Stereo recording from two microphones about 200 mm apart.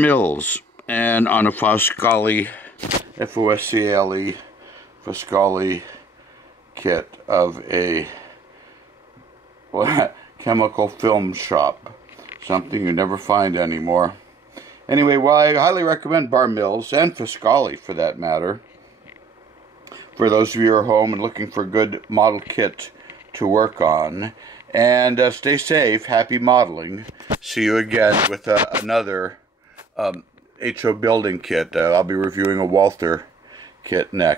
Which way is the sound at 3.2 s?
15° right (ahead or behind).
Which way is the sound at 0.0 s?
10° left (ahead or behind).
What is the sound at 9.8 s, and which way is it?
Speech, 15° right (ahead or behind).